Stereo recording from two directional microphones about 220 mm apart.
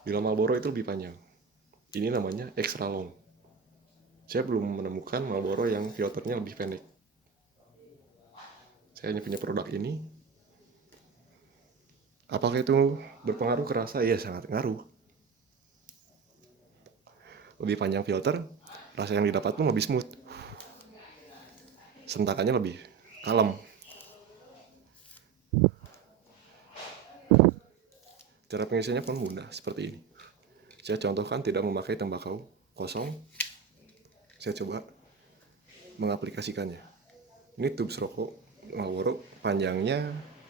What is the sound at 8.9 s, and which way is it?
Speech, 40° right (ahead or behind).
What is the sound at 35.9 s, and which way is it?
Speech, 50° right (ahead or behind).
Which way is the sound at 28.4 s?
50° right (ahead or behind).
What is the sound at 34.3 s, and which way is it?
Speech, 50° right (ahead or behind).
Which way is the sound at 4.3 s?
45° right (ahead or behind).